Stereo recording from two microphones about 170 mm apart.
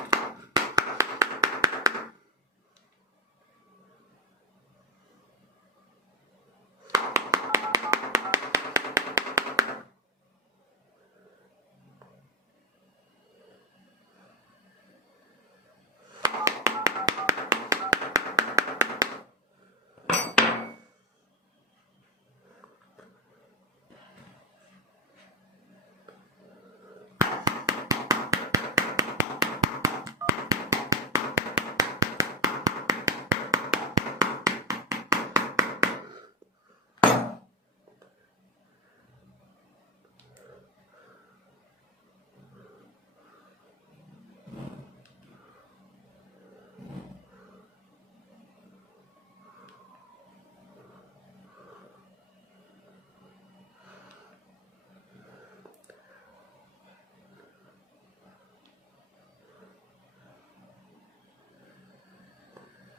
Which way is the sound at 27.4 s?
20° right (ahead or behind).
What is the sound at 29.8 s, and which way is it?
Tap, 20° right (ahead or behind).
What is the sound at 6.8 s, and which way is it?
Tap, 20° right (ahead or behind).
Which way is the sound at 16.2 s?
20° right (ahead or behind).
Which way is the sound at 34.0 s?
20° right (ahead or behind).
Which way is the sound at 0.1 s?
20° right (ahead or behind).